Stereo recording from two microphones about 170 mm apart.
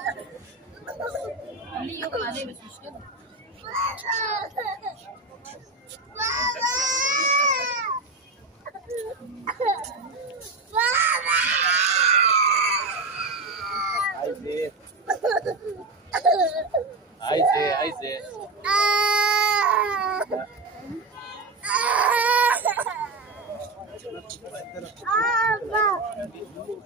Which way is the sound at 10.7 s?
10° right (ahead or behind).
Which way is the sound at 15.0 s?
5° right (ahead or behind).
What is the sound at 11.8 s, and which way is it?
Screaming, 40° right (ahead or behind).